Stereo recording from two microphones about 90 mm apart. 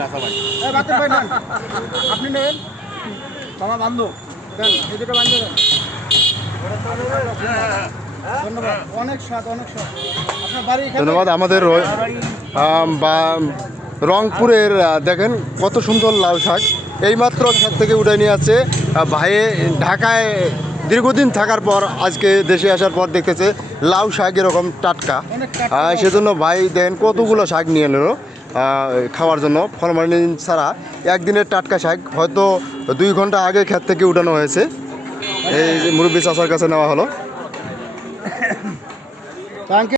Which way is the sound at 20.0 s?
5° right (ahead or behind).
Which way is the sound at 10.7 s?
45° right (ahead or behind).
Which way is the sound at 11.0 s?
20° right (ahead or behind).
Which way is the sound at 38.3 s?
15° right (ahead or behind).